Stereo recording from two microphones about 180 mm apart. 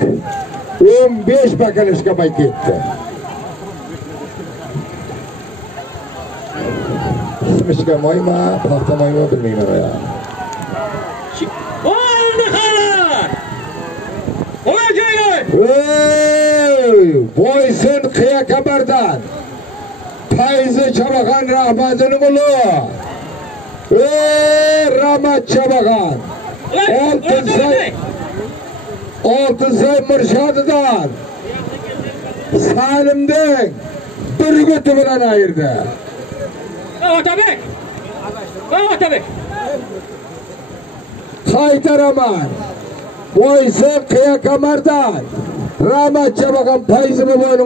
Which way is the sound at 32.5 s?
40° left (ahead or behind).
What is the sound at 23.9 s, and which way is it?
A man's voice, 45° left (ahead or behind).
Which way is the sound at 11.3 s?
45° left (ahead or behind).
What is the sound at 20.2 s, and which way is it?
A man's voice, 45° left (ahead or behind).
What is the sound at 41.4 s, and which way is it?
A man's voice, 30° left (ahead or behind).